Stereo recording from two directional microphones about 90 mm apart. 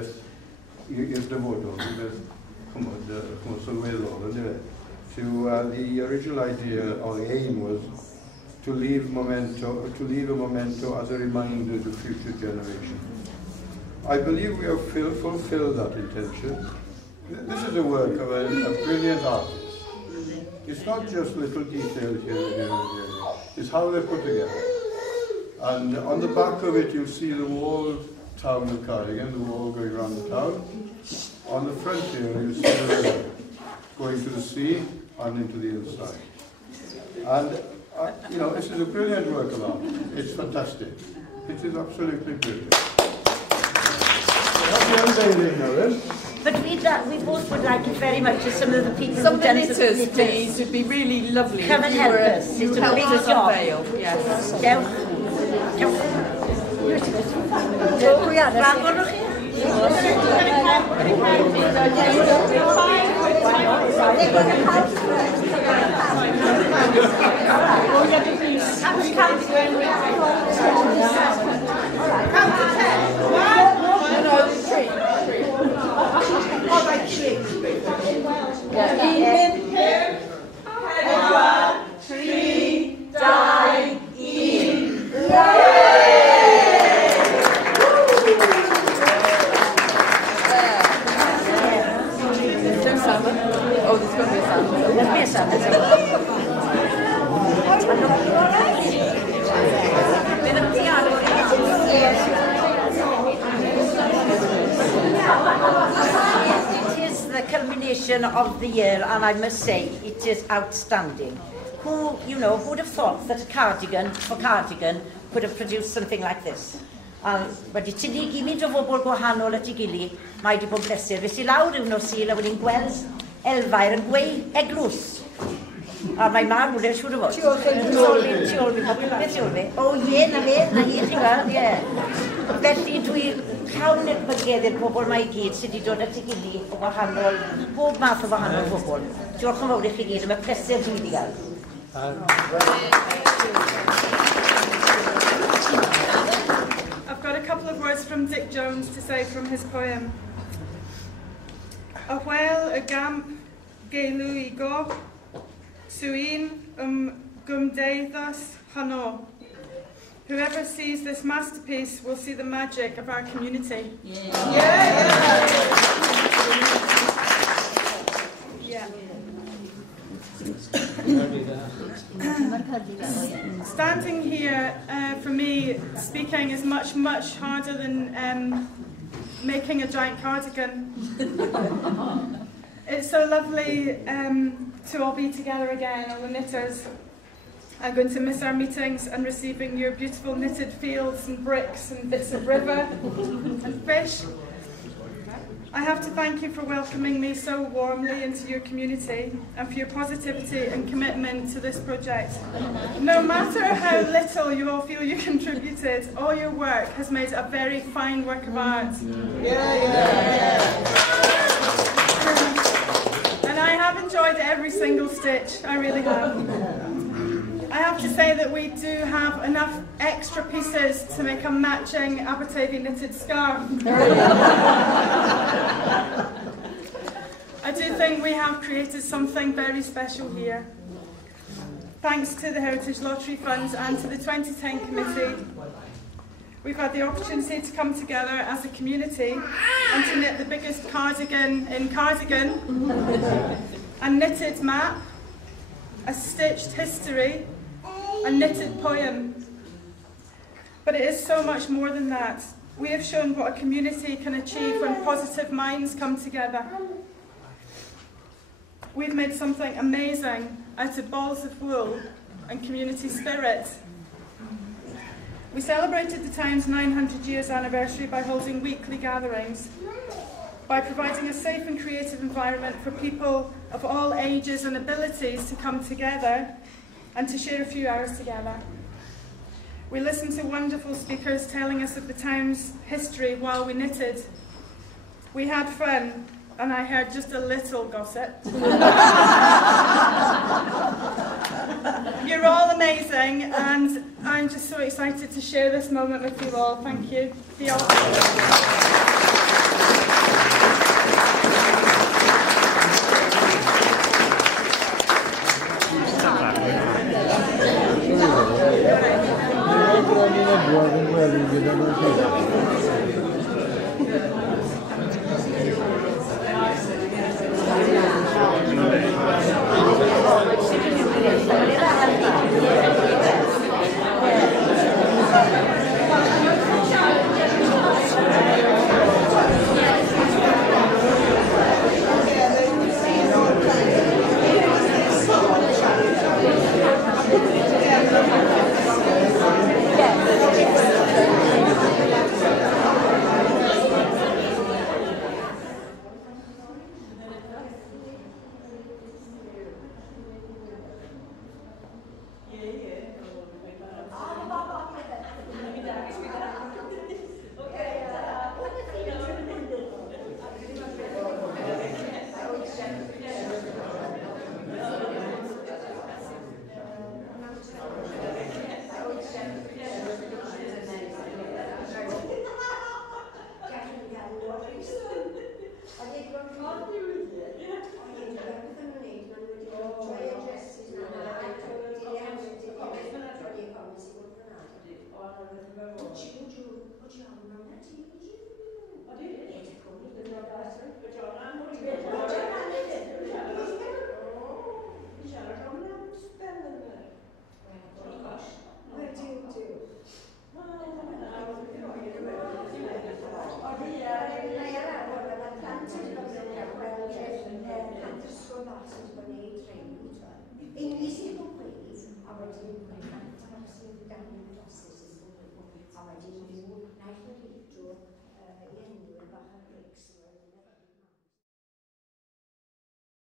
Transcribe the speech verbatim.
If the vote to uh, the original idea or aim was to leave memento, to leave a memento as a reminder to future generations. I believe we have fulfilled that intention. This is the work of a, a brilliant artist. It's not just little details here and here and here. It's how they're put together. And on the back of it, you'll see the walled town of Cardigan, the wall going around the town. On the front here, you see the river going to the sea and into the inside. And, uh, you know, this is a brilliant work of art. It's fantastic. It is absolutely brilliant. That's the unveiling now, then. But we, that, we both would like it very much to some of the people some who've done knitters, please. It'd be really lovely. Come and help us. It's a big job. Yes. Dewch. Oh, there's going to be a salmon. There'll be a salmon. It is the culmination of the year, and I must say, it is outstanding. Who, you know, who would have thought that a cardigan, for cardigan, could have produced something like this? Wedi tynnu gymint o bobl gwahanol at ei gilydd, mae wedi bod yn bleser. Fes i lawr yw nos Sul a wedi'n gweld Elfair yn gweu eglws. A mae mar mwyn siŵr o fod. Tu ôl fi, tu ôl fi, tu ôl fi, beth tu ôl fi? O ie, na fe, na hi, chi fel, ie. Felly dwi llawn i'r bygedd i'r bobl mae i gyd sydd wedi dod at ei gilydd o wahanol, bob math o wahanol bobl. Diolch yn fawr i chi gyd, yma pleser dwi wedi gael. I've got a couple of words from Dick Jones to say from his poem. A whale a gamp geilw I go, suin um gumdeithos hano. Whoever sees this masterpiece will see the magic of our community. Yeah. Yeah. Yeah. Standing here, uh, for me, speaking is much, much harder than um, making a giant cardigan. It's so lovely um, to all be together again, all the knitters. I'm going to miss our meetings and receiving your beautiful knitted fields and bricks and bits of river and fish. I have to thank you for welcoming me so warmly into your community and for your positivity and commitment to this project. No matter how little you all feel you contributed, all your work has made a very fine work of art. Yeah, yeah, yeah. And I have enjoyed every single stitch, I really have. I have to say that we do have enough extra pieces to make a matching Abertavy knitted scarf. I do think we have created something very special here. Thanks to the Heritage Lottery Fund and to the twenty ten committee, we've had the opportunity to come together as a community and to knit the biggest cardigan in cardigan, a knitted map, a stitched history, a knitted poem. But it is so much more than that. We have shown what a community can achieve when positive minds come together. We've made something amazing out of balls of wool and community spirit. We celebrated the town's nine hundred years anniversary by holding weekly gatherings, by providing a safe and creative environment for people of all ages and abilities to come together and to share a few hours together. We listened to wonderful speakers telling us of the town's history while we knitted. We had fun, and I heard just a little gossip. You're all amazing, and I'm just so excited to share this moment with you all. Thank you.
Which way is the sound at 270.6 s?
25° left (ahead or behind).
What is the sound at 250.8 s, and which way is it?
A woman's voice, 20° left (ahead or behind).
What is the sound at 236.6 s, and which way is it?
A woman's voice, 25° left (ahead or behind).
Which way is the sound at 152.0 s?
20° left (ahead or behind).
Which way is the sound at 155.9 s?
20° left (ahead or behind).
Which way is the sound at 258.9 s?
25° left (ahead or behind).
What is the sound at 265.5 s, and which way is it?
A woman's voice, 20° left (ahead or behind).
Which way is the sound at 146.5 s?
35° left (ahead or behind).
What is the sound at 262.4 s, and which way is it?
A woman's voice, 25° left (ahead or behind).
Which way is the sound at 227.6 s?
25° left (ahead or behind).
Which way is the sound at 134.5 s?
20° left (ahead or behind).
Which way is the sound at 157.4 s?
20° left (ahead or behind).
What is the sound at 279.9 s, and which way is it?
A woman's voice, 20° left (ahead or behind).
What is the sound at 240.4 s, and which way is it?
A woman's voice, 20° left (ahead or behind).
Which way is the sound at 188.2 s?
20° left (ahead or behind).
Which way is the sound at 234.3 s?
20° left (ahead or behind).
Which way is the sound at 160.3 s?
20° left (ahead or behind).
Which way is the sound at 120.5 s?
20° left (ahead or behind).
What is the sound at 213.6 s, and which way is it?
A woman's voice, 20° left (ahead or behind).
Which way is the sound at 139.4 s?
20° left (ahead or behind).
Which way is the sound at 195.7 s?
20° left (ahead or behind).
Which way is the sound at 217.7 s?
25° left (ahead or behind).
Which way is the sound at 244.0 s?
20° left (ahead or behind).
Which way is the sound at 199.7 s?
20° left (ahead or behind).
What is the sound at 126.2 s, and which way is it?
A woman's voice, 20° left (ahead or behind).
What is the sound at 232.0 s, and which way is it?
A woman's voice, 20° left (ahead or behind).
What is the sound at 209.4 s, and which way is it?
Speech, 45° left (ahead or behind).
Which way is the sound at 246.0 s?
20° left (ahead or behind).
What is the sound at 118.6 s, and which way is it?
A woman's voice, 25° left (ahead or behind).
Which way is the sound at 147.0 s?
20° left (ahead or behind).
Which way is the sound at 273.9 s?
25° left (ahead or behind).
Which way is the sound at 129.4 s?
25° left (ahead or behind).